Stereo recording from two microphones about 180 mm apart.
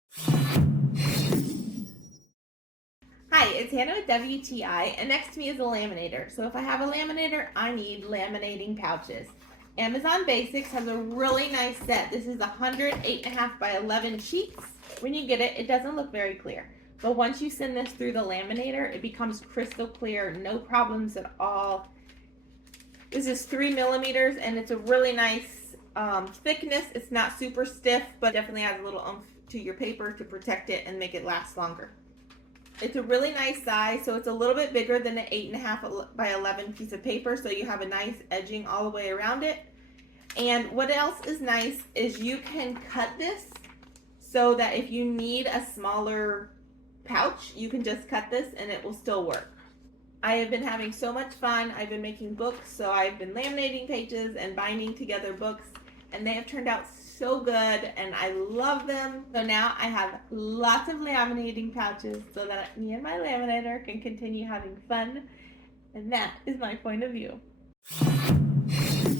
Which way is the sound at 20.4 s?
15° left (ahead or behind).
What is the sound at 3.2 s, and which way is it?
A woman's voice, 15° left (ahead or behind).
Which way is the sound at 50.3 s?
10° left (ahead or behind).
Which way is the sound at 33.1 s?
15° left (ahead or behind).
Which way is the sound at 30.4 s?
15° left (ahead or behind).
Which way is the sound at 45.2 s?
15° left (ahead or behind).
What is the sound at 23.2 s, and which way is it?
A woman's voice, 15° left (ahead or behind).